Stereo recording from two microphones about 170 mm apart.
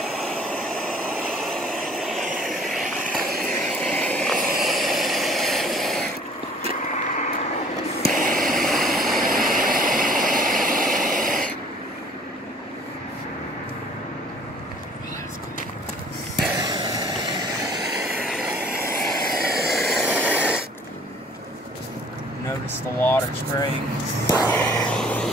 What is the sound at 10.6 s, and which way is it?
Vehicle, 55° right (ahead or behind).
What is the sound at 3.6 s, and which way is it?
Vehicle, 5° left (ahead or behind).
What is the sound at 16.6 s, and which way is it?
Vehicle, 25° right (ahead or behind).